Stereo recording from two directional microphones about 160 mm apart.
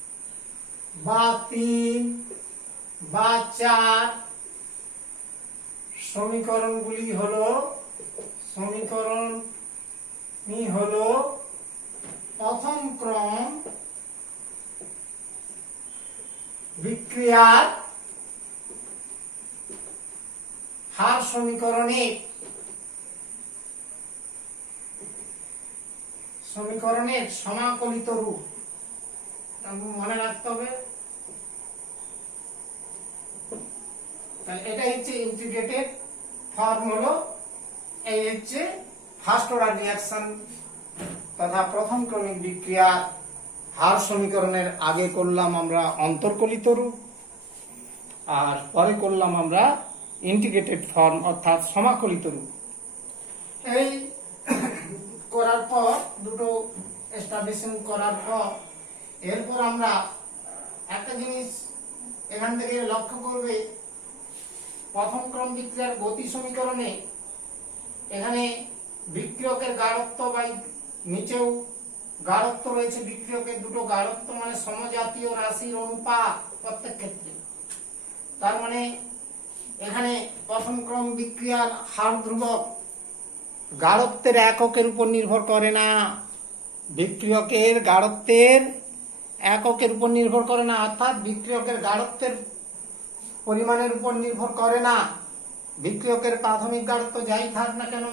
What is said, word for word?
বা তিন বা চার সমীকরণগুলি হলো সমীকরণই হলো প্রথম ক্রম বিক্রিয়ার হার সমীকরণের সমীকরণের সমাকলিত রূপ মনে রাখতে হবে। এটা হচ্ছে ইন্টিগ্রেটেড ফর্ম, হলো এই হচ্ছে ফার্স্ট অর্ডার রিঅ্যাকশন তথা প্রথম ক্রমিক বিক্রিয়ার হার সমীকরণের আগে করলাম আমরা অন্তর্কলিত রূপ, আর পরে করলাম আমরা ইন্টিগ্রেটেড ফর্ম অর্থাৎ সমাকলিত রূপ। এই করার পর দুটো এস্টাবলিশিং করার পর এরপর আমরা একটা জিনিস এখান থেকে লক্ষ্য করবে, প্রথম ক্রম বিক্রিয়ার গতি সমীকরণে এখানে বিক্রিয়কের গাঢ়ত্ব বা নিচেও গাঢ়ত্ব রয়েছে, বিক্রিয়কের দুটো গাঢ়ত্ব মানে সমজাতীয় রাশির অনুপাত প্রত্যেক ক্ষেত্রে। তার মানে এখানে প্রথম ক্রম বিক্রিয়ার হার ধ্রুবক গাঢ়ত্বের এককের উপর নির্ভর করে না, বিক্রিয়কের গাঢ়ত্বের এককের উপর নির্ভর করে না, অর্থাৎ বিক্রিয়কের গাঢ়ত্বের পরিমাণের উপর নির্ভর করে না। বিক্রিয়কের প্রাথমিক গাঢ়ত্ব যাই থাক না কেন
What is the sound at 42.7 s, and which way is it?
Speech, 10° right (ahead or behind).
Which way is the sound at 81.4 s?
Centre (ahead or behind).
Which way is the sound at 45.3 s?
45° right (ahead or behind).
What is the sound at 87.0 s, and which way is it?
A man's voice, 35° right (ahead or behind).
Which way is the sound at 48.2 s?
45° right (ahead or behind).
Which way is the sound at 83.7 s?
20° right (ahead or behind).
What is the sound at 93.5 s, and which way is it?
A man's voice, 20° right (ahead or behind).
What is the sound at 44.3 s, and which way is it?
A man's voice, 30° right (ahead or behind).